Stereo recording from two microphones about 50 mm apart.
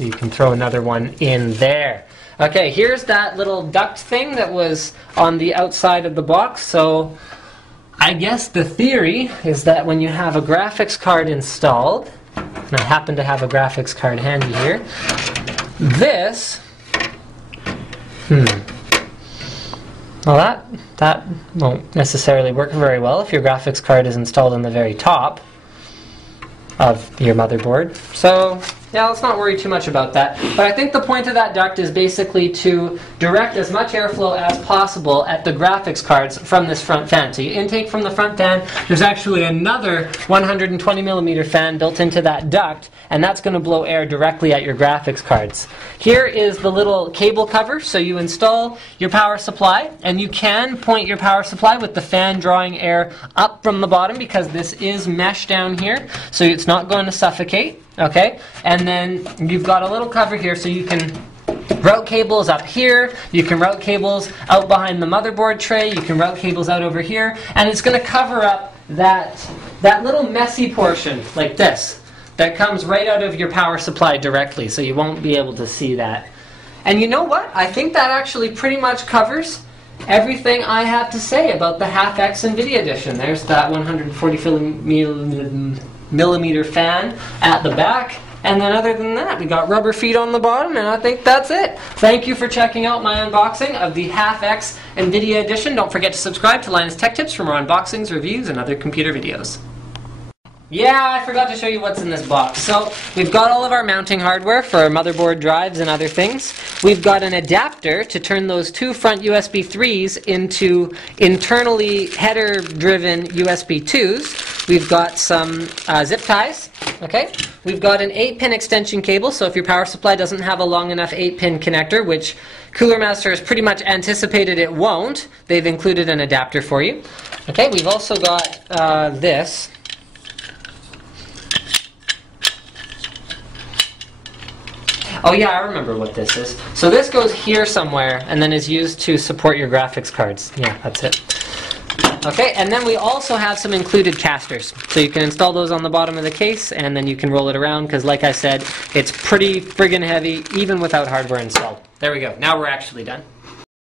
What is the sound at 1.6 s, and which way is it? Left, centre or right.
A woman's voice, right.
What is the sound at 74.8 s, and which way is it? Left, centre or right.
Speech, right.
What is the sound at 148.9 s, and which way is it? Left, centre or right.
Speech, right.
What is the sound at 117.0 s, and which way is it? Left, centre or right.
Speech, centre.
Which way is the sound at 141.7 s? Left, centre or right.
Centre.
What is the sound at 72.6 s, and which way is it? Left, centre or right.
A woman's voice, centre.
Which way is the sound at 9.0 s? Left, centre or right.
Centre.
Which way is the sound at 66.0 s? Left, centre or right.
Centre.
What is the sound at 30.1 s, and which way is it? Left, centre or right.
Speech, centre.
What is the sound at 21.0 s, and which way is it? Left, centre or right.
Speech, centre.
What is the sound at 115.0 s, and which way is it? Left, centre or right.
Speech, centre.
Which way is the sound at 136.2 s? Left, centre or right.
Centre.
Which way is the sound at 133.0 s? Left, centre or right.
Left.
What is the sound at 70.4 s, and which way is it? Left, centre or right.
Speech, centre.